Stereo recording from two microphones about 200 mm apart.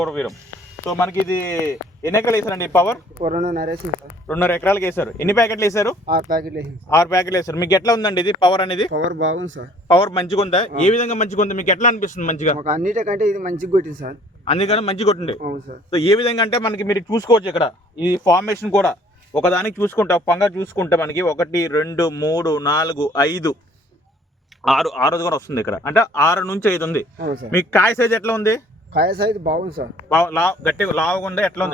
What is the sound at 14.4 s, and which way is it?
A man's voice, 30° left (ahead or behind).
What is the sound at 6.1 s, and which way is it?
Speech, 45° right (ahead or behind).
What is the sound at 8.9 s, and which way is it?
Speech, 75° right (ahead or behind).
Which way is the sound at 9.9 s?
30° left (ahead or behind).